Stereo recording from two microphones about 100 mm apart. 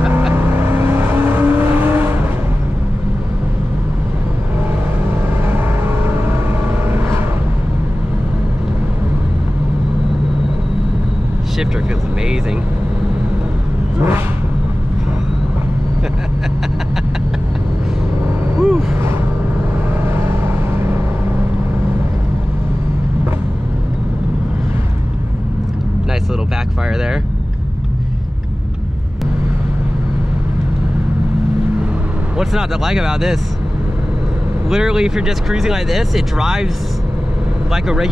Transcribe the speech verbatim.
Shifter feels amazing. Whew. Nice little backfire there. What's not to like about this? Literally, if you're just cruising like this, it drives like a regular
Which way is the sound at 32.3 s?
5° right (ahead or behind).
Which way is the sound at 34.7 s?
5° right (ahead or behind).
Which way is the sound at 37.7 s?
5° right (ahead or behind).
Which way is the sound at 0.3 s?
20° right (ahead or behind).